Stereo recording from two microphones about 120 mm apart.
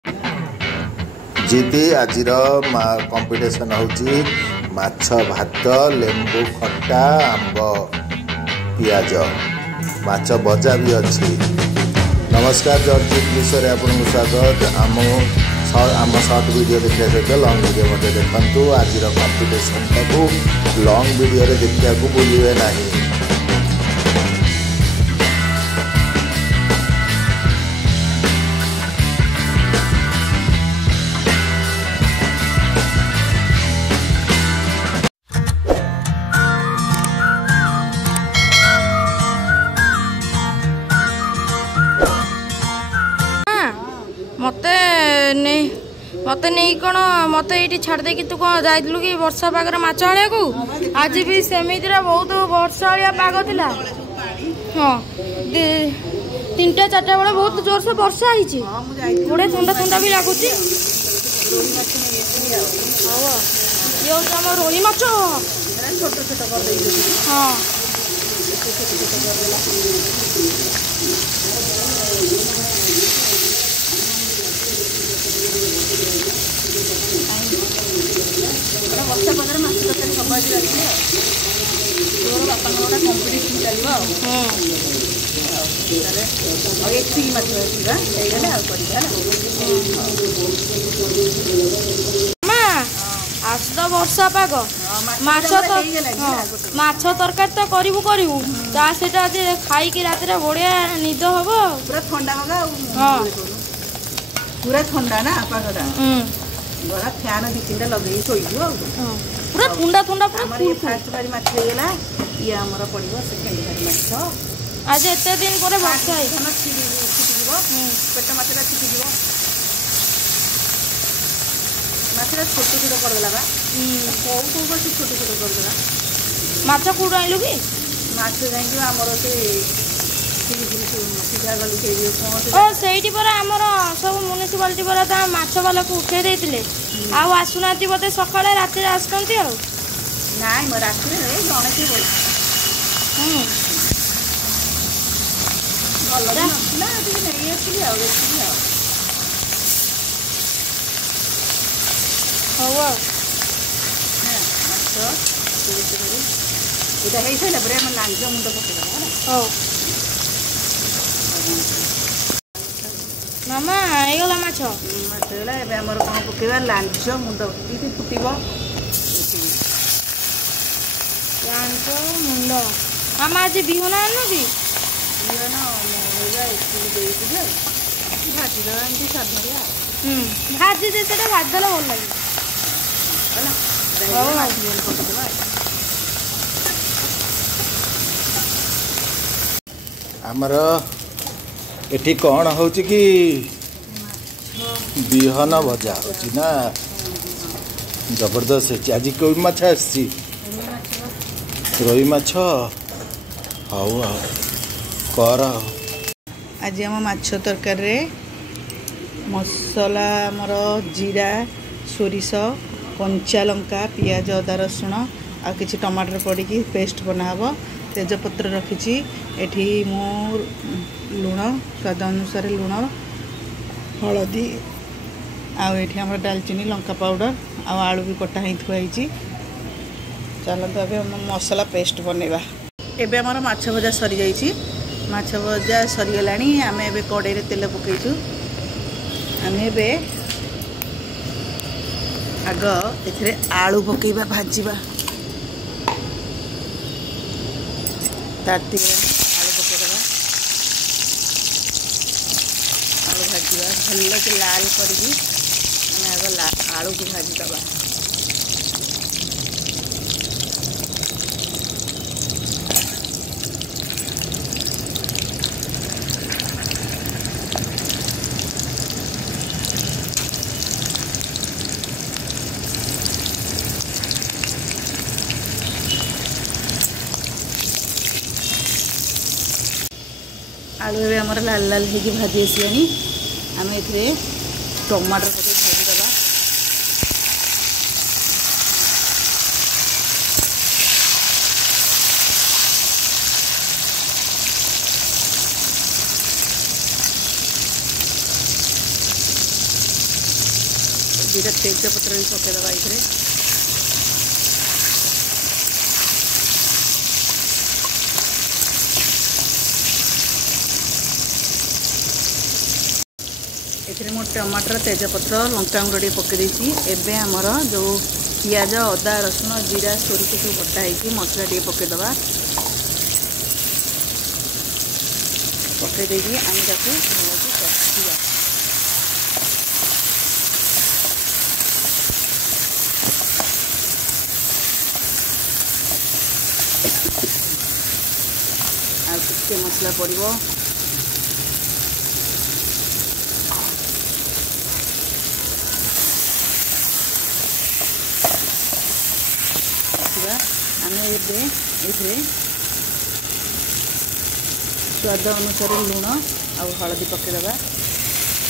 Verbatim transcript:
जीती आज कंपटीशन होची माछ भात लेंबू खट्टा आंब पियाज माछ भजा भी अच्छी। नमस्कार जर्जित विषय आपको स्वागत। आम आम सर्ट वीडियो देखा सहित लंग वीडियो मत देखु। आज कंपटीशन टाकू लंग वीडियो देखा भूलिए ना। मते नहीं मते नहीं कौन मत ये छाड़ दे कि तू कौन जाइलु कि वर्षा पागर माछ आलिया को आज भी सेमिति बहुत वर्षा आलिया पाग थिला। हाँ तीन टा चार बेले बहुत जोर से वर्षा होती गोटे ठंडा ठंडा भी लगुच। ये आम रोही माछ छोट छोट हाँ वर्षा पदर माछ तरकारी सब आज तोर बापा गोटे कंपटीशन चलो एक माछ आस तो वर्षा पाग माछ तरकारी तो करू करू सेटा आज खाई रात बढ़िया निद हम पूरा ठंडा हाँ पूरा ठंडा ना पागटा गला फैन दी तीन लगे शोइबू पूरा ठंडा ठंडा पूरा फास्ट बारी माछ हेला ये हमर पड़िबो सेकेंड बारी माछ आज एते दिन पर वर्षा है खाना छिड़ी छिटी जीवो पेट माछटा छिटी जीवो माछटा छोट छोट कर देला बा को को को छोट छोट कर देला माछ कोड आइलु की माछ जाई कि हमर से से सब म्यूनिसिपालिटी पर माछ वाला को उठे देते आसुना बोते सका रात आसुँच लांज मुंड पकड़ा मामा आईगला माछ माछला एबे हमर कोन पकेबा लांच मुंड टीटी फुटिबो लांच मुंड मामा आज बिहना आनो जी बिहना मोजा इति देइति जे भाजी दांती साधरिया हम भाजी दे सेटा भाजला बोल लागी हला ओ भाजी बोल पकेबा आमर एठी कौन होची कि बिहन भजा होची ना जबरदस्त है। आज कोई माछ आसी रोही माछ हाउ कर आज आम माछ तरकारी मसला आमर जीरा सोरिष कंचा लंका पियाज अदा रसुण आ किछि टमाटर पड़ी पेस्ट बनाब तेजपत्र रखी एठी मो लुण स्वाद अनुसार लुण हलदी आठी आम डालचीनी लंका पाउडर आलू भी कटा ही थुआई। चलते अभी मसला पेस्ट बनवा। एबे आमर माछ भजा सरी जाइए माछ भजा सरीगला आम ए कड़े तेल पकईचु आम ए आग ए आलू पकईबा भाजवा ताती आलू पकईदेवा आलू भाजवा भल के लाल करी आग आलू को भाजीदबा आलू ए आमर लाल लाल हो भाजी आसलानी आम ए टमाटर पकड़ भाजीदबा दुटा तेजपत्र भी पकईदबा ये मो टमाटर तेजपत्र लंका गुंड पकई एबे आमर जो पियाज अदा रसुण जीरा सोरिष सब बटा है मसला टे पकईदबा पकईदे आम ताको भल कषा आ मसला पड़ो आम ये स्वाद अनुसार लुण आ हलदी पकईदबा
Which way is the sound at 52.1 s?
25° left (ahead or behind).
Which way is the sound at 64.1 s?
5° left (ahead or behind).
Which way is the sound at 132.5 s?
10° left (ahead or behind).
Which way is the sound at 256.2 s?
10° left (ahead or behind).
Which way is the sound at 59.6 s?
10° left (ahead or behind).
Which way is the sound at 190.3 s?
10° left (ahead or behind).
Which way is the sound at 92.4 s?
5° left (ahead or behind).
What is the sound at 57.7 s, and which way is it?
Speech, 20° left (ahead or behind).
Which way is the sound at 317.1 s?
10° right (ahead or behind).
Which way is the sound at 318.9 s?
Centre (ahead or behind).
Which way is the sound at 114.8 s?
5° left (ahead or behind).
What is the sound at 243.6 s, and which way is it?
A woman's voice, 20° right (ahead or behind).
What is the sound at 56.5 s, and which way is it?
A woman's voice, 40° left (ahead or behind).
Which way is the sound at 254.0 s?
15° left (ahead or behind).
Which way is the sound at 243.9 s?
35° right (ahead or behind).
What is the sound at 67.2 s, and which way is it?
Speech, 10° left (ahead or behind).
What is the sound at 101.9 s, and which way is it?
Speech, 25° left (ahead or behind).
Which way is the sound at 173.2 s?
10° left (ahead or behind).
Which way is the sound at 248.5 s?
10° left (ahead or behind).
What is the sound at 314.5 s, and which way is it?
Speech, 10° left (ahead or behind).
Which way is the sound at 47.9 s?
10° left (ahead or behind).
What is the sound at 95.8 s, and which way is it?
Speech, 10° left (ahead or behind).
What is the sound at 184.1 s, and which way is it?
Speech, 5° left (ahead or behind).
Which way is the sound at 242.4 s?
5° left (ahead or behind).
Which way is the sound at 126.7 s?
10° left (ahead or behind).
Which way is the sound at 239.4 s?
5° left (ahead or behind).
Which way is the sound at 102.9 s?
Centre (ahead or behind).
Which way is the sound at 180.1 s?
15° left (ahead or behind).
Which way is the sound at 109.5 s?
5° left (ahead or behind).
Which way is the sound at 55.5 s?
30° left (ahead or behind).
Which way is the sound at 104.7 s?
Centre (ahead or behind).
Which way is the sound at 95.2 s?
5° left (ahead or behind).